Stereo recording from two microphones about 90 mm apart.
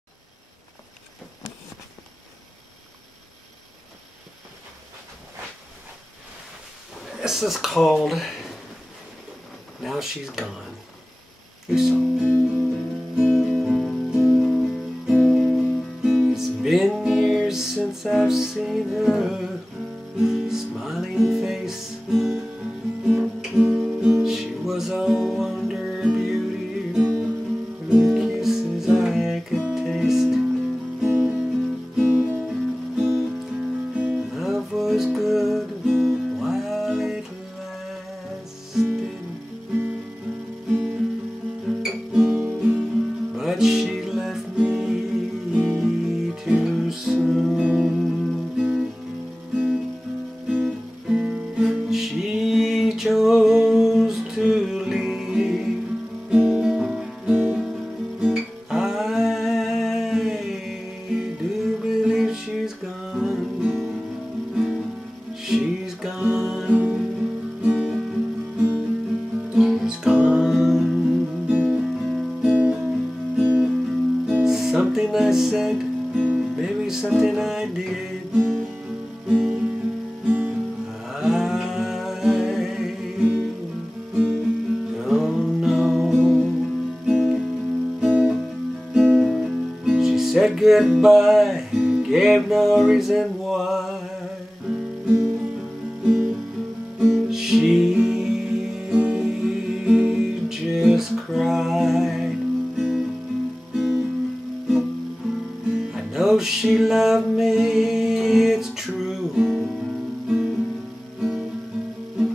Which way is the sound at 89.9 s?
5° right (ahead or behind).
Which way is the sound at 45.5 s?
10° right (ahead or behind).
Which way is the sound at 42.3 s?
10° right (ahead or behind).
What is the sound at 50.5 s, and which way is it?
Music, 5° right (ahead or behind).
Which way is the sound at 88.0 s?
15° right (ahead or behind).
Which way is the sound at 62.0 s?
5° right (ahead or behind).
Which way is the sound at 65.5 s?
5° right (ahead or behind).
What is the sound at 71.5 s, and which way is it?
Music, 20° right (ahead or behind).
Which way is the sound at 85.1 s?
5° right (ahead or behind).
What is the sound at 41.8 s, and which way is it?
Guitar, 5° right (ahead or behind).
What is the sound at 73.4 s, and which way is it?
Music, 10° right (ahead or behind).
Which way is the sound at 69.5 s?
5° right (ahead or behind).